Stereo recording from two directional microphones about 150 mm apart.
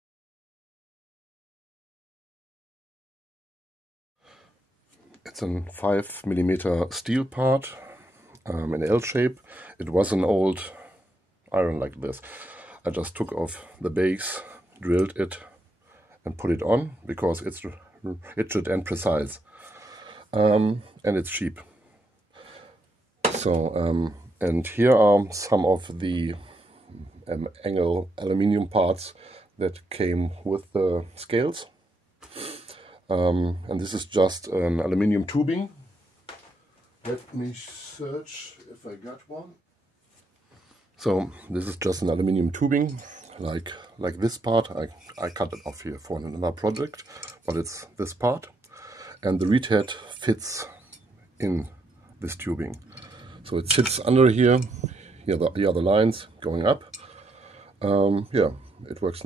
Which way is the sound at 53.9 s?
45° right (ahead or behind).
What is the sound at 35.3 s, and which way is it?
Speech, 35° left (ahead or behind).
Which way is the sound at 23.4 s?
50° right (ahead or behind).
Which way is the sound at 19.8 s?
25° right (ahead or behind).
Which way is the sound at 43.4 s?
30° right (ahead or behind).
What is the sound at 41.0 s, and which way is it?
Speech, 5° right (ahead or behind).